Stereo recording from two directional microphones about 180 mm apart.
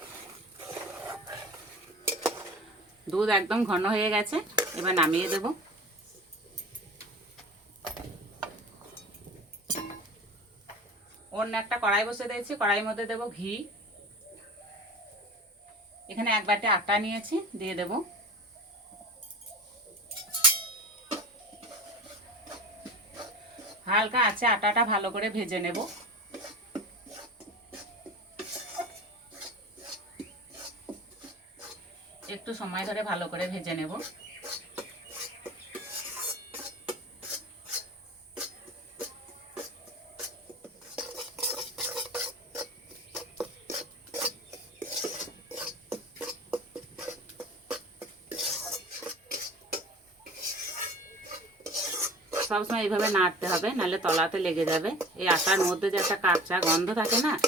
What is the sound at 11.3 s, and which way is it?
Speech, 5° right (ahead or behind).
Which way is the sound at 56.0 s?
10° right (ahead or behind).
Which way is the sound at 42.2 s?
10° right (ahead or behind).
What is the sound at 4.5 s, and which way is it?
Dishes, 20° right (ahead or behind).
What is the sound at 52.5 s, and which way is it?
Speech, 5° right (ahead or behind).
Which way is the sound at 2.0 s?
15° right (ahead or behind).